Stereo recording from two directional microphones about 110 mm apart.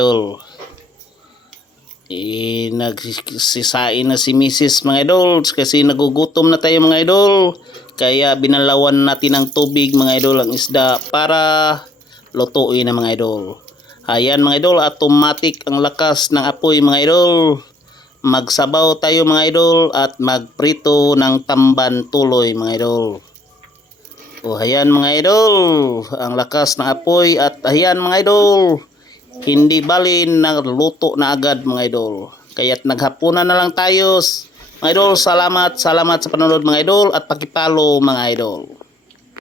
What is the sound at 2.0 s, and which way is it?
Speech, 45° left (ahead or behind).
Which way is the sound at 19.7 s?
35° left (ahead or behind).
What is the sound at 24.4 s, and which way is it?
Speech, 35° left (ahead or behind).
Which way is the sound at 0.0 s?
40° left (ahead or behind).